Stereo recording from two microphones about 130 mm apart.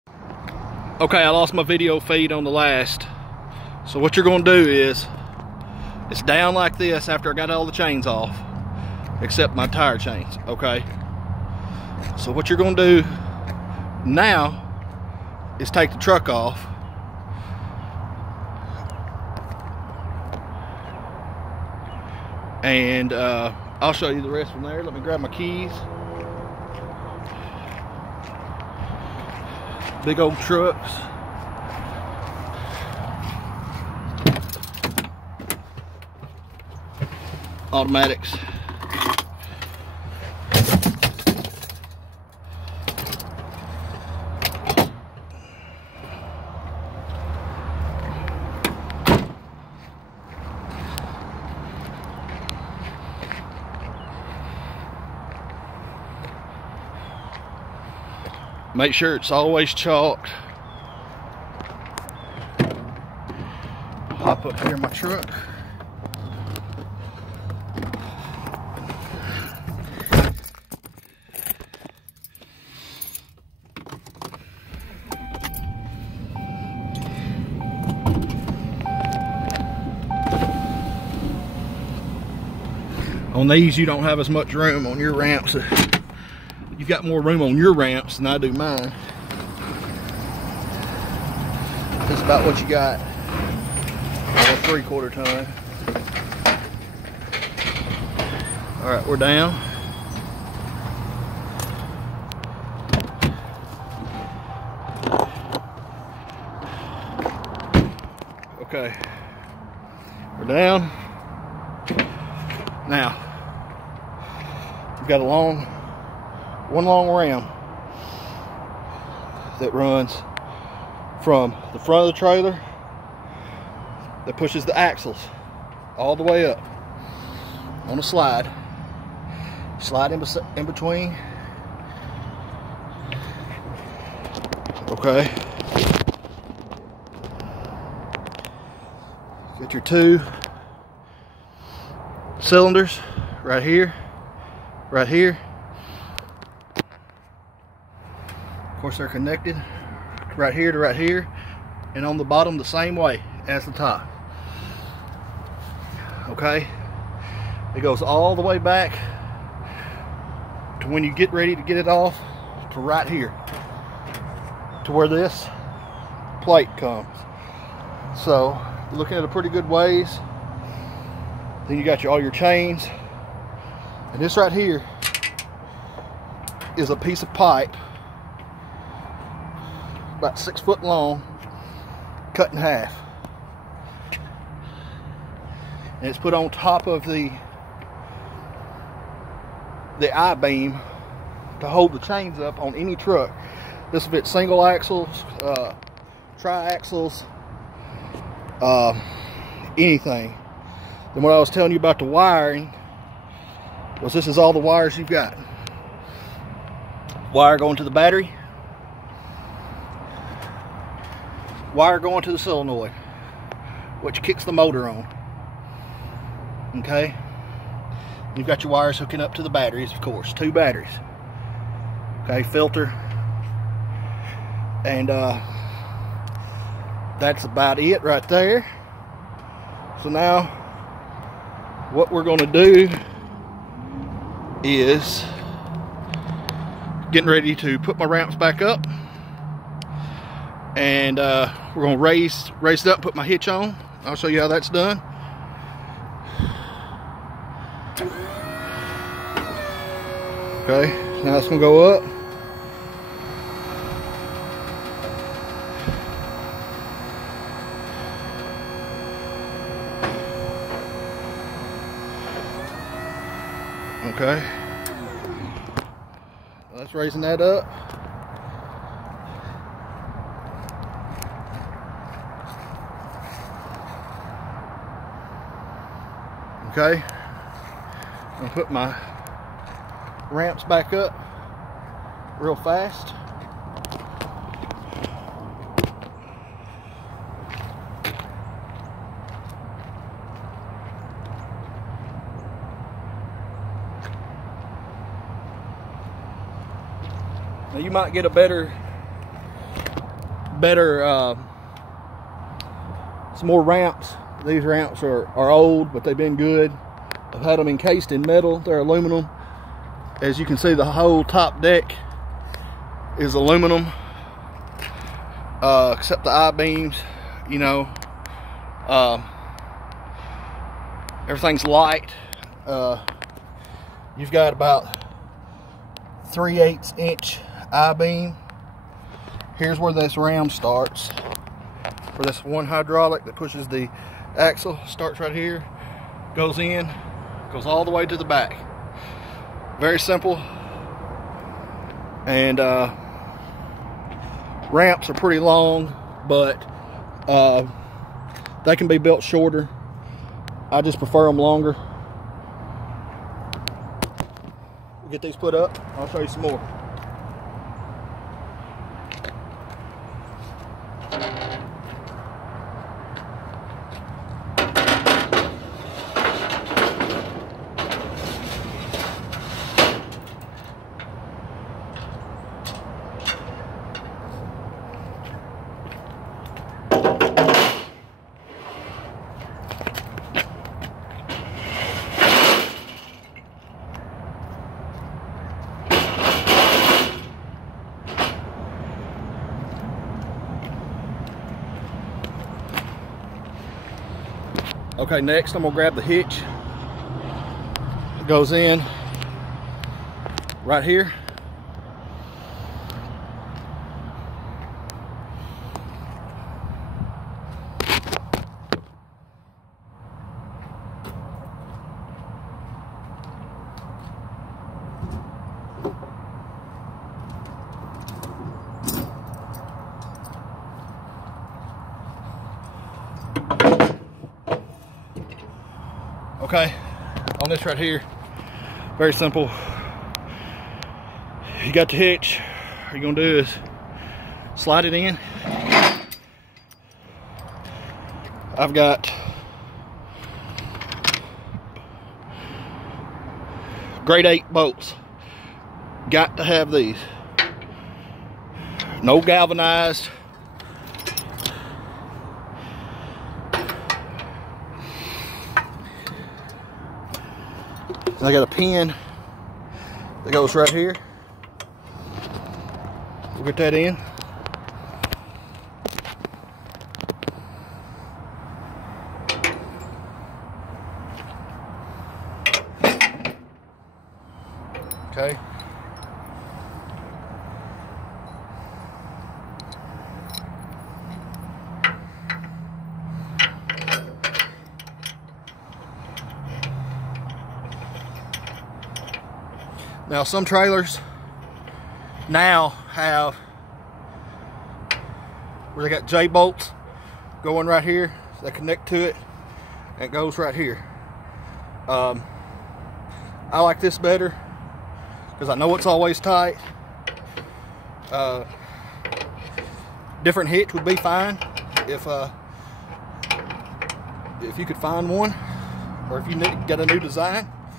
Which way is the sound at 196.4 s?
25° right (ahead or behind).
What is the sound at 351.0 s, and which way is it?
Speech, 30° right (ahead or behind).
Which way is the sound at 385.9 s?
45° left (ahead or behind).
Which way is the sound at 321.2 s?
Centre (ahead or behind).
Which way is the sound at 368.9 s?
45° left (ahead or behind).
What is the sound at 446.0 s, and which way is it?
A man's voice, 10° right (ahead or behind).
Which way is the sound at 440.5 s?
20° left (ahead or behind).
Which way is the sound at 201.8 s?
15° right (ahead or behind).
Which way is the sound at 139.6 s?
35° left (ahead or behind).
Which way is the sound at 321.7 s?
10° right (ahead or behind).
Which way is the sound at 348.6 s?
70° right (ahead or behind).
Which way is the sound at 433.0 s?
15° right (ahead or behind).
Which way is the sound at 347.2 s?
55° right (ahead or behind).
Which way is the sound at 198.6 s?
25° right (ahead or behind).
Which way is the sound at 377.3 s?
35° left (ahead or behind).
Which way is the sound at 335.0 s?
Centre (ahead or behind).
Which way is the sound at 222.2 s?
20° right (ahead or behind).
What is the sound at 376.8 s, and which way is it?
Music, 30° left (ahead or behind).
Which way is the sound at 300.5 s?
40° right (ahead or behind).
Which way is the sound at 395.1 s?
30° right (ahead or behind).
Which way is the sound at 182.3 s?
25° right (ahead or behind).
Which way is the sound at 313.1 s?
10° left (ahead or behind).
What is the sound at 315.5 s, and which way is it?
Speech, 15° right (ahead or behind).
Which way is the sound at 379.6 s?
40° left (ahead or behind).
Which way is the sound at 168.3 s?
10° right (ahead or behind).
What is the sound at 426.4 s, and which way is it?
Speech, centre (ahead or behind).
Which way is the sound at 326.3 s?
20° right (ahead or behind).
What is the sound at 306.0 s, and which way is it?
Speech, 35° right (ahead or behind).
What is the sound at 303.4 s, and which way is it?
Speech, 30° right (ahead or behind).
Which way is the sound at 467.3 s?
15° left (ahead or behind).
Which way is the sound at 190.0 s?
20° right (ahead or behind).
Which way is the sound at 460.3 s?
25° right (ahead or behind).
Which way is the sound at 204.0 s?
20° right (ahead or behind).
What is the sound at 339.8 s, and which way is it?
Speech, centre (ahead or behind).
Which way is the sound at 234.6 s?
Centre (ahead or behind).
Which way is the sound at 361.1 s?
40° left (ahead or behind).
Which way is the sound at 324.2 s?
5° right (ahead or behind).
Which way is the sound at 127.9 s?
40° right (ahead or behind).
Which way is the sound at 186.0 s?
20° right (ahead or behind).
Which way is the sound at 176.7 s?
40° right (ahead or behind).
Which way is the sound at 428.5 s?
15° right (ahead or behind).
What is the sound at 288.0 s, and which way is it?
Arrow, 50° left (ahead or behind).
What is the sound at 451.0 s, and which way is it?
Keys jangling, 55° left (ahead or behind).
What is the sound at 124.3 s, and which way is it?
Speech, 10° right (ahead or behind).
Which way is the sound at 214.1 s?
15° right (ahead or behind).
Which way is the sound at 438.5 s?
20° right (ahead or behind).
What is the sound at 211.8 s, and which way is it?
Speech, 10° right (ahead or behind).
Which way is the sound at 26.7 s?
Centre (ahead or behind).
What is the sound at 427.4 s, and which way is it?
Speech, 10° left (ahead or behind).